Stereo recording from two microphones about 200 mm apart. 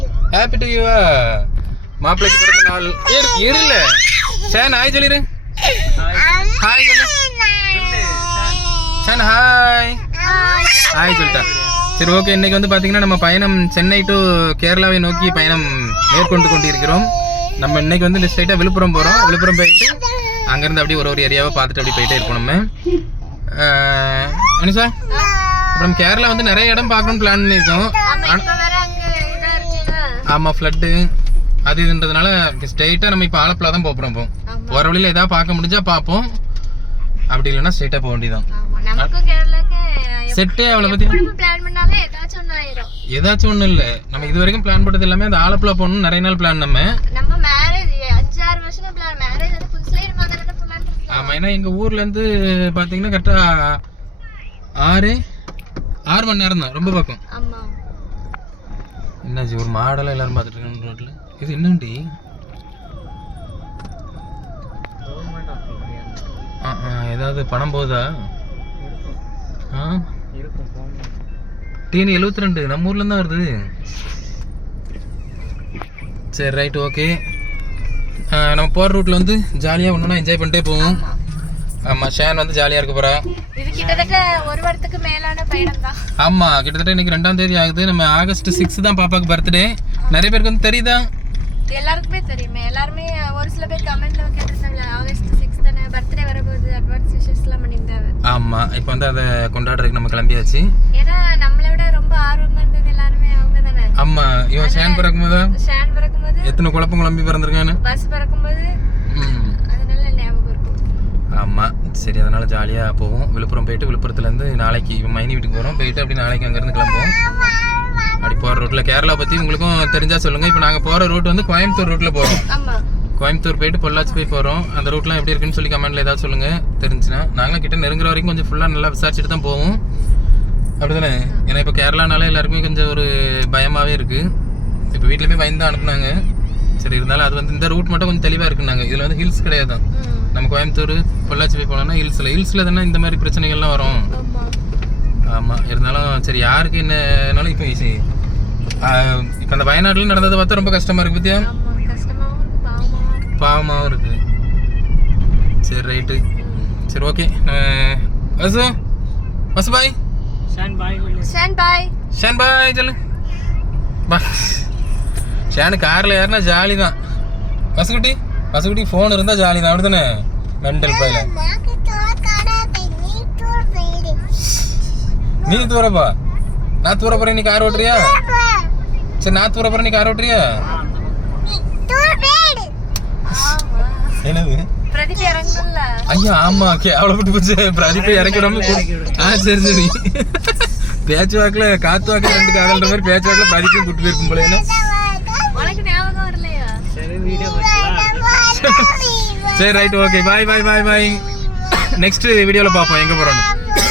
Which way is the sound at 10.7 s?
10° left (ahead or behind).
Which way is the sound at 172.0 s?
5° right (ahead or behind).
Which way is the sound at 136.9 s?
15° right (ahead or behind).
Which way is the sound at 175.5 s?
25° right (ahead or behind).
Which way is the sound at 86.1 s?
25° right (ahead or behind).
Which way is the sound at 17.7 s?
15° right (ahead or behind).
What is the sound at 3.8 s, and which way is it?
Speech, 5° right (ahead or behind).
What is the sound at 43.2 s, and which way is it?
A man's voice, 30° right (ahead or behind).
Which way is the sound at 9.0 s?
15° right (ahead or behind).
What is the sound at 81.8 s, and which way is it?
A man's voice, 20° right (ahead or behind).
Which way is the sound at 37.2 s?
20° right (ahead or behind).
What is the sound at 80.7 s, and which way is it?
Speech, 50° right (ahead or behind).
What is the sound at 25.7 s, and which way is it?
A man's voice, 10° right (ahead or behind).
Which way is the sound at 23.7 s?
15° right (ahead or behind).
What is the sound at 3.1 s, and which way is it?
A child's voice, 25° right (ahead or behind).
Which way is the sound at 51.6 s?
35° right (ahead or behind).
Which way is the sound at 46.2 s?
25° right (ahead or behind).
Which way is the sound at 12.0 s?
5° right (ahead or behind).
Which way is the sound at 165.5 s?
10° right (ahead or behind).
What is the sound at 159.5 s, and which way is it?
Speech, 20° right (ahead or behind).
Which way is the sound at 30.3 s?
15° right (ahead or behind).